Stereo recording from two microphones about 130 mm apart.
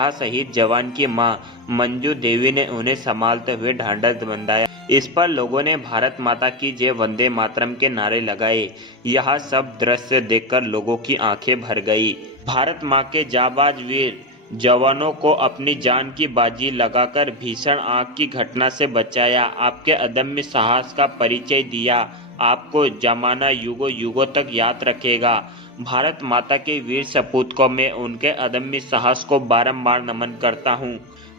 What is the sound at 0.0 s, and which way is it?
A man's voice, 35° right (ahead or behind).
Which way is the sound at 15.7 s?
40° right (ahead or behind).